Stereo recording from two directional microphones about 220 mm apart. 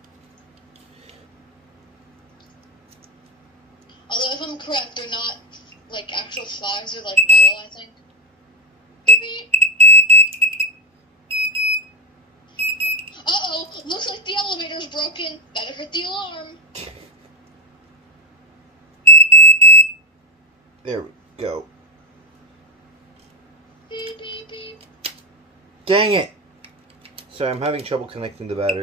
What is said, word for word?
Although, if I'm correct, they're not, like, actual flags, they're, like, metal, I think. Uh-oh, looks like the elevator's broken. Better hit the alarm. There we go. Beep, beep, beep. Dang it! Sorry, I'm having trouble connecting the battery.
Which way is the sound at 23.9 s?
20° left (ahead or behind).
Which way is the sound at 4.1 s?
20° left (ahead or behind).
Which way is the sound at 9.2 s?
20° left (ahead or behind).